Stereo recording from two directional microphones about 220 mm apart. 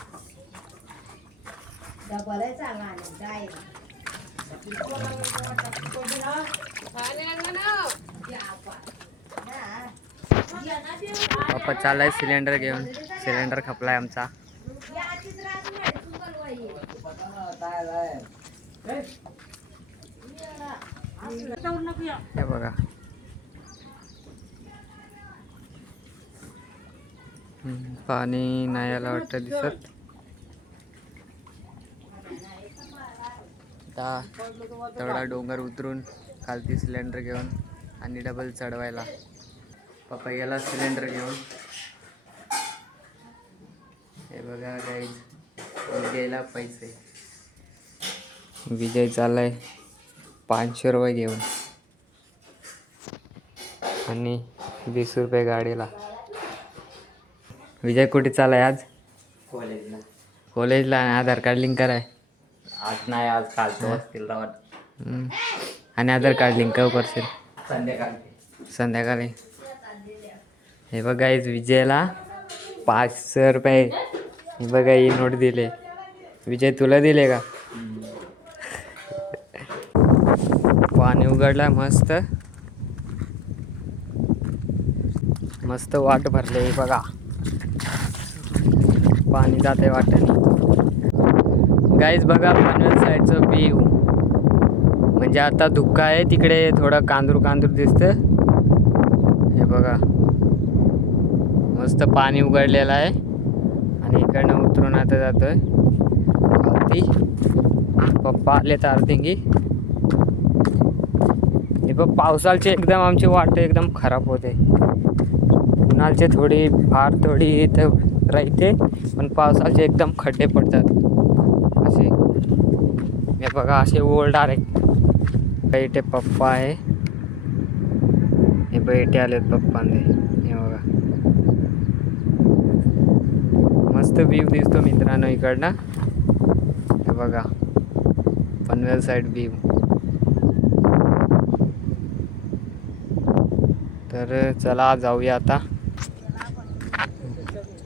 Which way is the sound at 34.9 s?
Centre (ahead or behind).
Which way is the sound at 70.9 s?
5° left (ahead or behind).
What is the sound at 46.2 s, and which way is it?
Speech, 10° right (ahead or behind).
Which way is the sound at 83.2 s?
5° right (ahead or behind).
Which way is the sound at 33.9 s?
15° right (ahead or behind).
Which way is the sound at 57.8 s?
5° right (ahead or behind).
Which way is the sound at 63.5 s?
Centre (ahead or behind).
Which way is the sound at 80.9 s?
5° left (ahead or behind).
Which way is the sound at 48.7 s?
Centre (ahead or behind).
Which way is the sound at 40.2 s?
10° right (ahead or behind).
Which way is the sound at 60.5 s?
Centre (ahead or behind).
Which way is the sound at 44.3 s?
5° right (ahead or behind).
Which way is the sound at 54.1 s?
5° right (ahead or behind).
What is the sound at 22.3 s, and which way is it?
Speech, 10° left (ahead or behind).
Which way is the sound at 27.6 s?
5° left (ahead or behind).